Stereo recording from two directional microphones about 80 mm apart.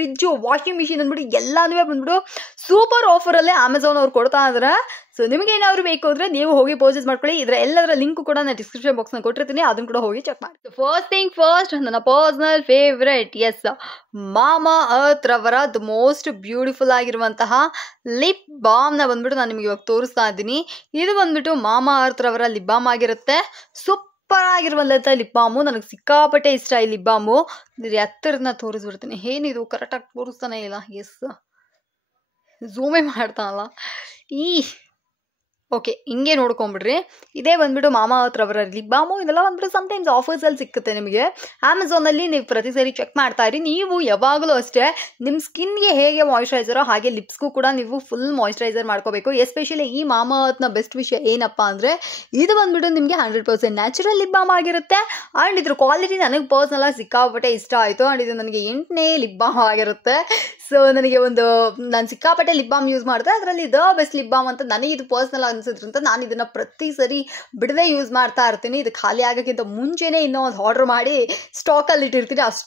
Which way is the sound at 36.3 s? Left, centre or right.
Centre.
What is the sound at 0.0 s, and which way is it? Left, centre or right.
A woman's voice, left.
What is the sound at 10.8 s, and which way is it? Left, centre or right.
Speech, centre.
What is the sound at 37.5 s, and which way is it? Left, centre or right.
A woman's voice, left.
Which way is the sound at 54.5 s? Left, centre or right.
Left.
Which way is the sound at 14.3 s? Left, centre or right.
Centre.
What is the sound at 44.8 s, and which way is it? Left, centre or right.
A woman's voice, left.